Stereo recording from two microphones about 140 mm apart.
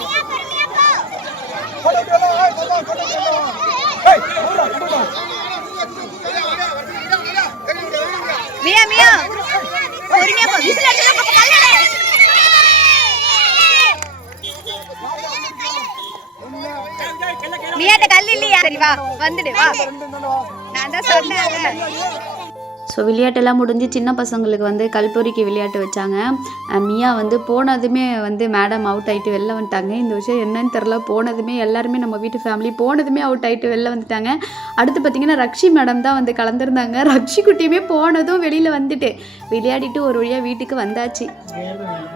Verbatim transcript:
Mia Mia பொறுமையா போ whistle அடிச்சா பக்கம் தள்ளடே மியாட்ட கல்ல இல்லையா சரி வா வந்துடு வா நான் தான் சொன்னேன்ல. ஸோ விளையாட்டெல்லாம் முடிஞ்சு சின்ன பசங்களுக்கு வந்து கல்பொறிக்கு விளையாட்டு வச்சாங்க. மியா வந்து போனதுமே வந்து மேடம் அவுட் ஆகிட்டு வெளில வந்துட்டாங்க. இந்த விஷயம் என்னன்னு தெரில, போனதுமே எல்லாருமே நம்ம வீட்டு ஃபேமிலி போனதுமே அவுட் ஆகிட்டு வெளில வந்துட்டாங்க. அடுத்து பார்த்திங்கன்னா ரக்ஷி மேடம் தான் வந்து கலந்துருந்தாங்க. ரக்ஷி குட்டியுமே போனதும் வெளியில் வந்துட்டு விளையாடிட்டு ஒரு வழியாக வீட்டுக்கு வந்தாச்சு.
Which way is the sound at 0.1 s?
55° right (ahead or behind).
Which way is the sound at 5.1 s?
55° left (ahead or behind).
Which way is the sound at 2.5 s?
35° right (ahead or behind).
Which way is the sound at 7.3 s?
90° left.